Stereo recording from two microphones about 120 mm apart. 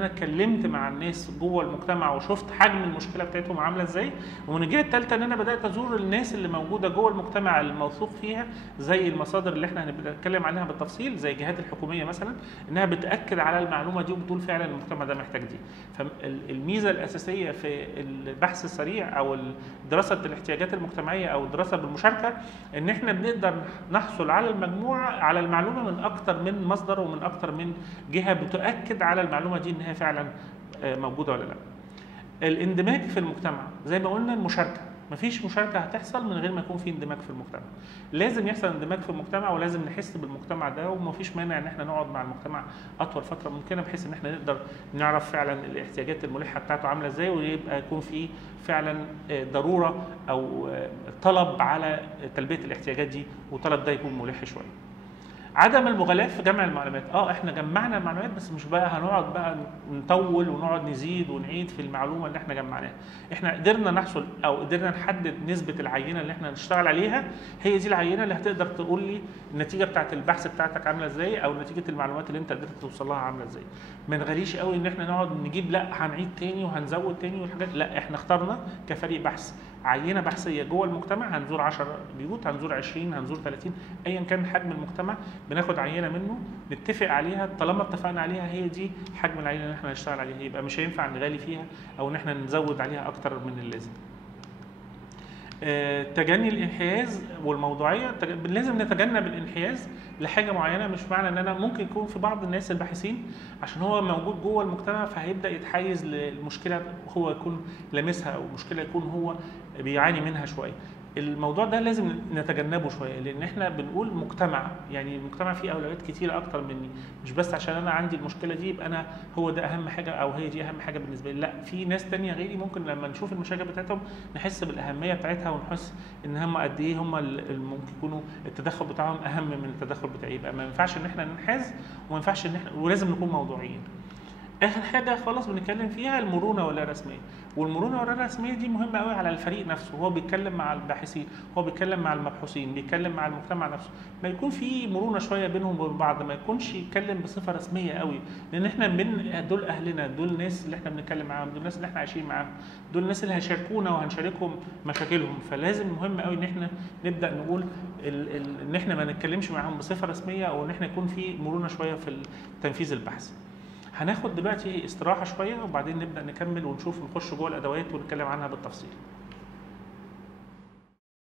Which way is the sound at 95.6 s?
45° left (ahead or behind).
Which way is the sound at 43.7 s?
40° left (ahead or behind).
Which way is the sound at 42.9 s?
45° left (ahead or behind).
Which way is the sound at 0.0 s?
45° left (ahead or behind).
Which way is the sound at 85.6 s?
45° left (ahead or behind).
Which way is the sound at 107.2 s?
45° left (ahead or behind).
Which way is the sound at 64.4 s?
45° left (ahead or behind).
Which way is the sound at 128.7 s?
40° left (ahead or behind).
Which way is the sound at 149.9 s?
45° left (ahead or behind).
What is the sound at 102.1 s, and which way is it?
Speech, 35° left (ahead or behind).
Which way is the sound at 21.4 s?
45° left (ahead or behind).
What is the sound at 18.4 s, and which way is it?
A woman's voice, 35° left (ahead or behind).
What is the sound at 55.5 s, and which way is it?
A man's voice, 45° left (ahead or behind).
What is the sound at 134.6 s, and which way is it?
A man's voice, 45° left (ahead or behind).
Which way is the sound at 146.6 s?
50° left (ahead or behind).